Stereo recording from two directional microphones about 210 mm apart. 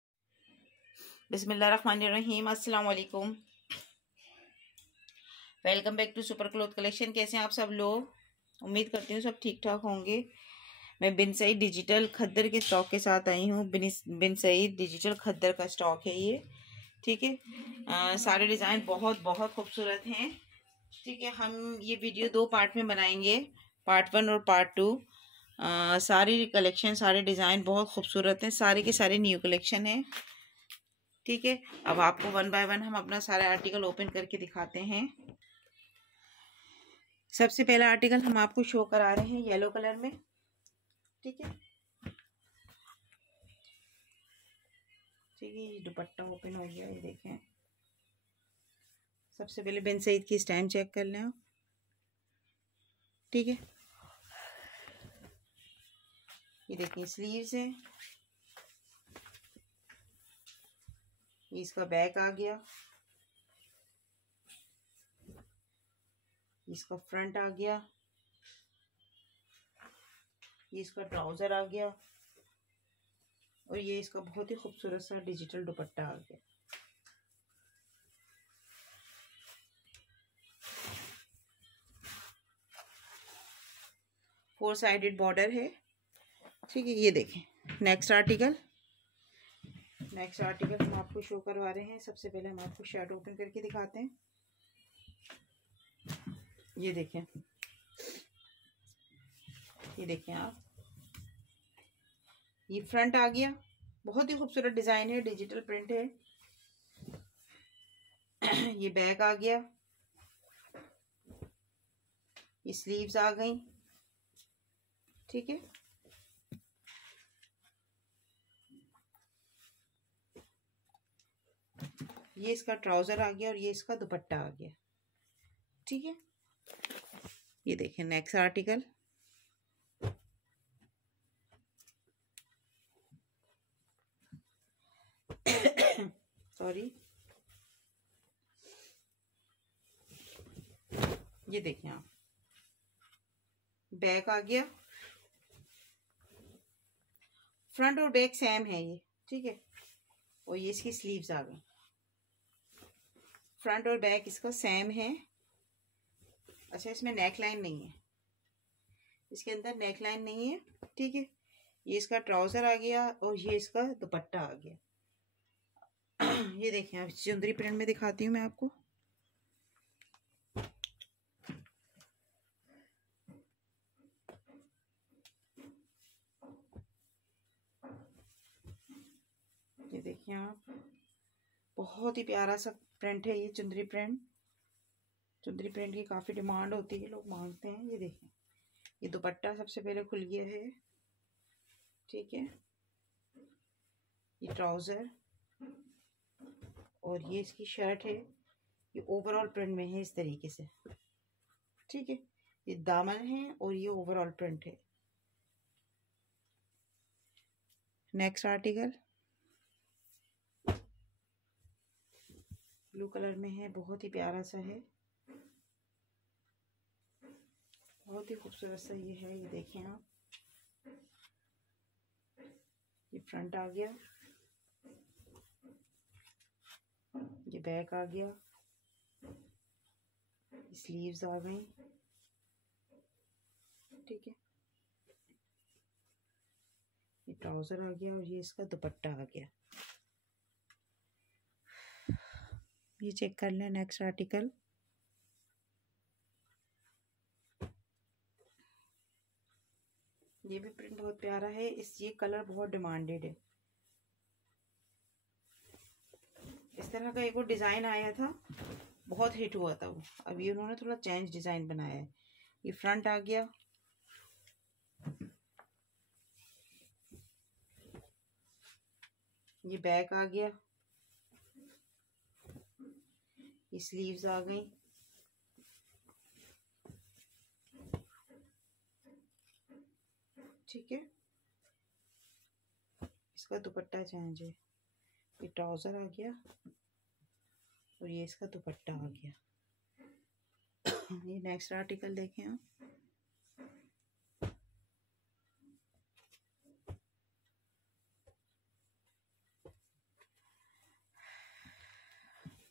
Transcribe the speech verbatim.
बिस्मिल्लाहिर्रहमानिर्रहीम। अस्सलाम वालेकुम, welcome back to super cloth collection. कैसे हैं आप सब लोग? उम्मीद करती हूँ सब ठीक ठाक होंगे। मैं बिन सईद डिजिटल खद्दर के स्टॉक के साथ आई हूँ। बिन बिन सईद डिजिटल खद्दर का स्टॉक है ये, ठीक है। सारे डिज़ाइन बहुत बहुत खूबसूरत हैं, ठीक है। हम ये वीडियो दो पार्ट में बनाएंगे, पार्ट वन और पार्ट टू। सारी कलेक्शन, सारे डिज़ाइन बहुत खूबसूरत हैं, सारे के सारे न्यू कलेक्शन हैं, ठीक है। अब आपको वन बाय वन हम अपना सारा आर्टिकल ओपन करके दिखाते हैं। सबसे पहला आर्टिकल हम आपको शो करा रहे हैं येलो कलर में, ठीक है। ठीक है, ये दुपट्टा ओपन हो गया, ये देखें। सबसे पहले बिन सईद की स्टैम्प चेक कर लें आप, ठीक है। ये देखिए स्लीव्स है, ये इसका बैक आ गया, इसका फ्रंट आ गया, ये इसका ट्राउजर आ गया और ये इसका बहुत ही खूबसूरत सा डिजिटल दुपट्टा आ गया। फोर साइडेड बॉर्डर है, ठीक है। ये देखें नेक्स्ट आर्टिकल नेक्स्ट आर्टिकल हम आपको शो करवा रहे हैं। सबसे पहले हम आपको शर्ट ओपन करके दिखाते हैं। ये देखें, ये देखें आप, ये फ्रंट आ गया, बहुत ही खूबसूरत डिजाइन है, डिजिटल प्रिंट है। ये बैक आ गया, ये स्लीव्स आ गई, ठीक है। ये इसका ट्राउजर आ गया और ये इसका दुपट्टा आ गया, ठीक है। ये देखें नेक्स्ट आर्टिकल, सॉरी, ये देखें आप, बैक आ गया, फ्रंट और बैक सेम है ये, ठीक है। और ये इसकी स्लीव्स आ गई, फ्रंट और बैक इसका सेम है। अच्छा, इसमें नेक लाइन नहीं है, इसके अंदर नेक लाइन नहीं है, ठीक है। ये इसका ट्राउजर आ गया और ये इसका दुपट्टा आ गया। ये देखिए अब चुंदरी प्रिंट में दिखाती हूँ मैं आपको। ये देखिए आप, बहुत ही प्यारा सा प्रिंट है ये चुंदरी प्रिंट। चुंदरी प्रिंट की काफ़ी डिमांड होती है, लोग मांगते हैं। ये देखिए ये दुपट्टा सबसे पहले खुल गया है, ठीक है। ये ट्राउज़र और ये इसकी शर्ट है। ये ओवरऑल प्रिंट में है इस तरीके से, ठीक है। ये दामन है और ये ओवरऑल प्रिंट है। नेक्स्ट आर्टिकल ब्लू कलर में है, बहुत ही प्यारा सा है, बहुत ही खूबसूरत सा ये है। ये देखें आप, ये फ्रंट आ गया, ये बैक आ गया, स्लीव्स आ गई, ठीक है। ये ट्राउजर आ गया और ये इसका दुपट्टा आ गया। ये चेक कर लें नेक्स्ट आर्टिकल। ये भी प्रिंट बहुत प्यारा है, इस ये कलर बहुत डिमांडेड है। इस तरह का एक और डिज़ाइन आया था, बहुत हिट हुआ था वो। अब ये उन्होंने थोड़ा चेंज डिज़ाइन बनाया है। ये फ्रंट आ गया, ये बैक आ गया, ये स्लीव्स आ गई, ठीक है। इसका दुपट्टा चेंज है। ये ट्राउजर आ गया और ये इसका दुपट्टा आ गया। ये नेक्स्ट आर्टिकल देखें आप।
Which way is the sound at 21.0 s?
30° right (ahead or behind).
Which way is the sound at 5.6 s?
20° left (ahead or behind).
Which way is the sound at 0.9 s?
15° left (ahead or behind).